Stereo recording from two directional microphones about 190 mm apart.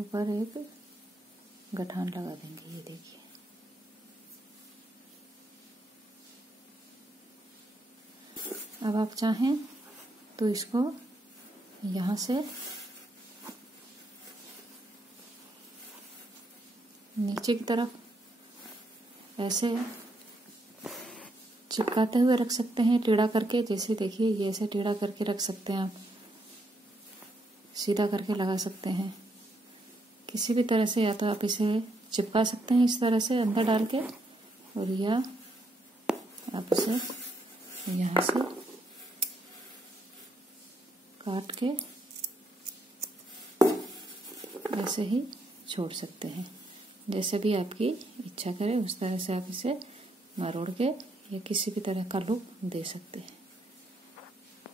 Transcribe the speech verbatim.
ऊपर एक गठान लगा देंगे। ये देखिए, अब आप चाहें तो इसको यहाँ से नीचे की तरफ ऐसे चिपकाते हुए रख सकते हैं, टेढ़ा करके। जैसे देखिए, ये ऐसे टेढ़ा करके रख सकते हैं आप, सीधा करके लगा सकते हैं किसी भी तरह से। या तो आप इसे चिपका सकते हैं इस तरह से अंदर डाल के, और या आप इसे यहाँ से काट के ऐसे ही छोड़ सकते हैं। जैसे भी आपकी इच्छा करे उस तरह से आप इसे मरोड़ के या किसी भी तरह का लुक दे सकते हैं।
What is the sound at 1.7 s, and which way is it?
Speech, 20° right (ahead or behind).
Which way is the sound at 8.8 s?
25° right (ahead or behind).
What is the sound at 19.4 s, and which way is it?
Speech, 25° right (ahead or behind).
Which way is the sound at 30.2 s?
20° right (ahead or behind).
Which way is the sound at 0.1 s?
20° right (ahead or behind).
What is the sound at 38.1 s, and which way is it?
Speech, 25° right (ahead or behind).